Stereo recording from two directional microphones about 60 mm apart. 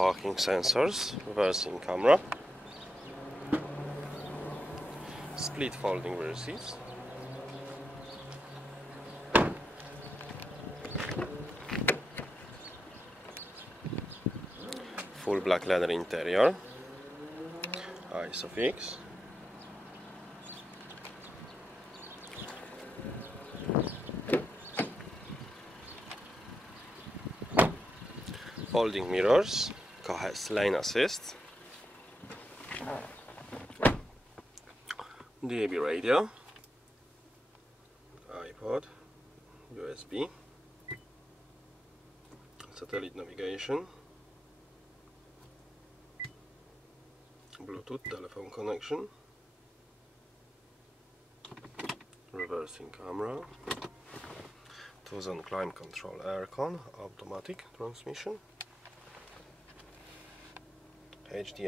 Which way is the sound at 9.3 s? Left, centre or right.
Right.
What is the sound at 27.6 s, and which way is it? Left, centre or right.
Vehicle, right.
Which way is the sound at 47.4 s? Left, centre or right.
Centre.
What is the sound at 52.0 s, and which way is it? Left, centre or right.
Power windows, centre.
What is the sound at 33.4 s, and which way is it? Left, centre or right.
Vehicle, centre.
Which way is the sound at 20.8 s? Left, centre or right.
Right.